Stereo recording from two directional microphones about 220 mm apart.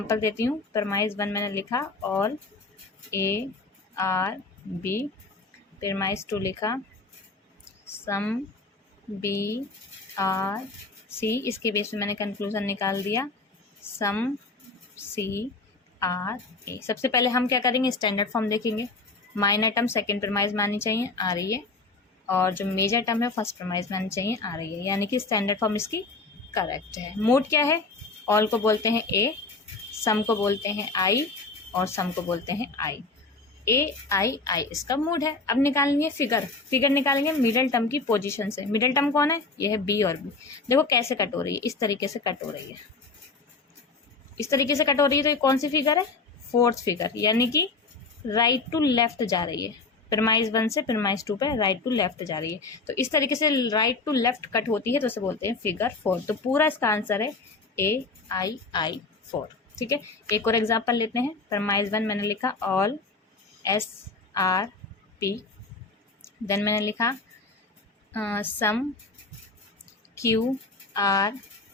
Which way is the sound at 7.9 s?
10° left (ahead or behind).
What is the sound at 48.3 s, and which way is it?
A woman's voice, 15° left (ahead or behind).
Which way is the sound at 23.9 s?
15° left (ahead or behind).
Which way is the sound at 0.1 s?
10° left (ahead or behind).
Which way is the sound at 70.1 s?
15° left (ahead or behind).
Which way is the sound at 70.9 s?
15° left (ahead or behind).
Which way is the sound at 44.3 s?
15° left (ahead or behind).